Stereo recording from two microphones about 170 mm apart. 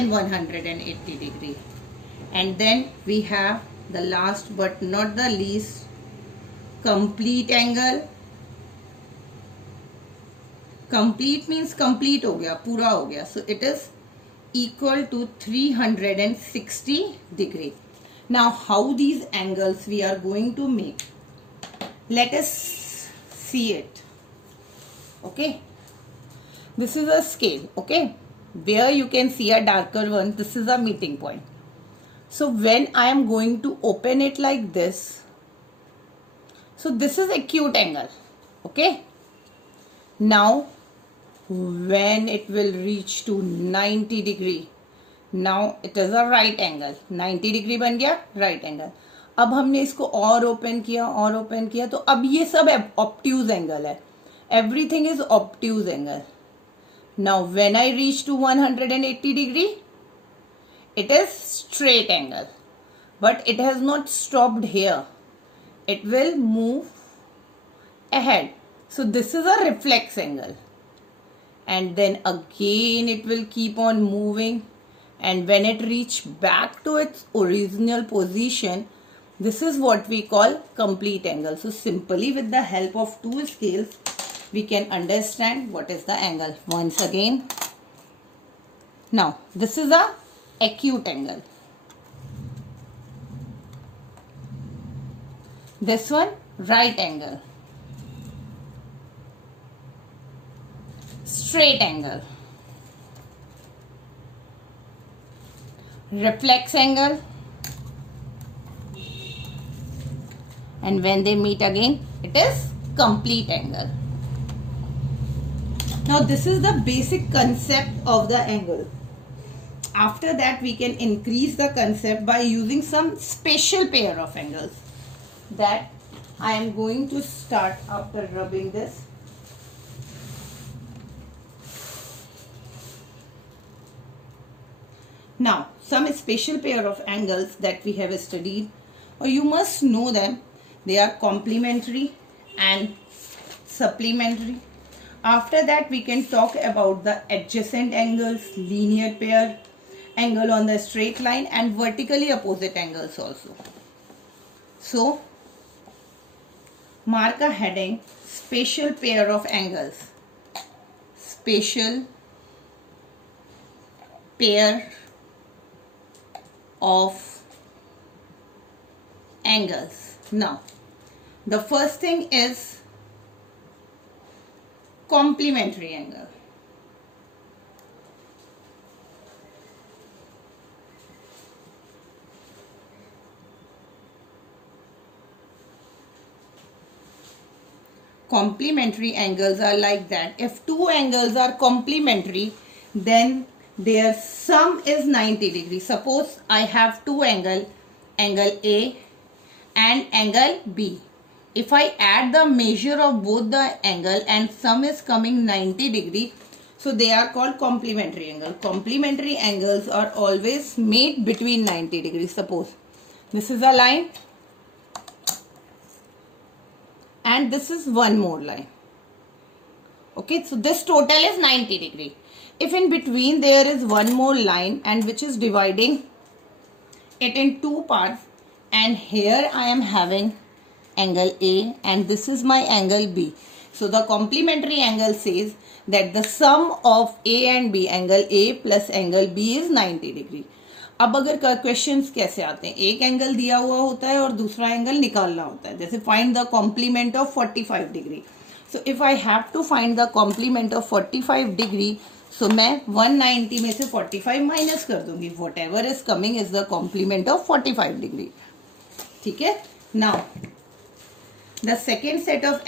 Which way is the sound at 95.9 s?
25° left (ahead or behind).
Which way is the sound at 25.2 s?
40° left (ahead or behind).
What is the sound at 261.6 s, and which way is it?
Speech, 55° left (ahead or behind).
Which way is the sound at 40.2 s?
30° left (ahead or behind).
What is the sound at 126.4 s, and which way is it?
A woman's voice, 25° left (ahead or behind).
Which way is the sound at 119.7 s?
45° left (ahead or behind).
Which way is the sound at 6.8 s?
55° left (ahead or behind).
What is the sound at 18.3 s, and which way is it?
A woman's voice, 35° left (ahead or behind).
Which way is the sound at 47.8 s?
30° left (ahead or behind).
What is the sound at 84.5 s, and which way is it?
Speech, 35° left (ahead or behind).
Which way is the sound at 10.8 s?
55° left (ahead or behind).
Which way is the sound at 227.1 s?
40° left (ahead or behind).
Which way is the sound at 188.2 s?
55° left (ahead or behind).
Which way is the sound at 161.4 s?
60° left (ahead or behind).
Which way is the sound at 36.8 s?
30° left (ahead or behind).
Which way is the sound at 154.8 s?
55° left (ahead or behind).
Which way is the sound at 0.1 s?
55° left (ahead or behind).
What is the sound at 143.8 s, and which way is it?
A woman's voice, 50° left (ahead or behind).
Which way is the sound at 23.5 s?
50° left (ahead or behind).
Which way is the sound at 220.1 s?
35° left (ahead or behind).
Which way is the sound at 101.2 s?
25° left (ahead or behind).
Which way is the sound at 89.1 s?
35° left (ahead or behind).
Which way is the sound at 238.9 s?
30° left (ahead or behind).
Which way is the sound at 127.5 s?
40° left (ahead or behind).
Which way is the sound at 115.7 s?
45° left (ahead or behind).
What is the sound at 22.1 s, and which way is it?
Speech, 50° left (ahead or behind).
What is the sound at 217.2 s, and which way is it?
A woman's voice, 35° left (ahead or behind).